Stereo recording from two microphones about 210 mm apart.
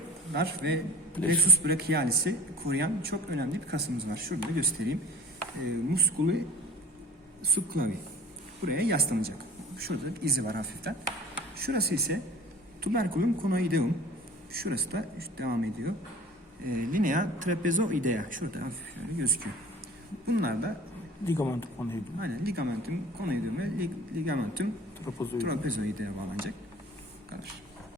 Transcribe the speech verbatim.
ve plexus brachialis'i koruyan çok önemli bir kasımız var. Şurada göstereyim. E, musculi subclavi. Buraya yaslanacak. Şurada izi var hafiften. Şurası ise tuberculum conoideum. Şurası da devam ediyor. E, linea trapezoidea. Şurada hafif şöyle gözüküyor. Bunlar da ligamentum conoideum. Aynen, ligamentum conoideum ve ligamentum trapezoidea bağlanacak. Bu kadar.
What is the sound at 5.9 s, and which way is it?
Speech, 50° right (ahead or behind).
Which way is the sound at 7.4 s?
50° right (ahead or behind).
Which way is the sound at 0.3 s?
50° right (ahead or behind).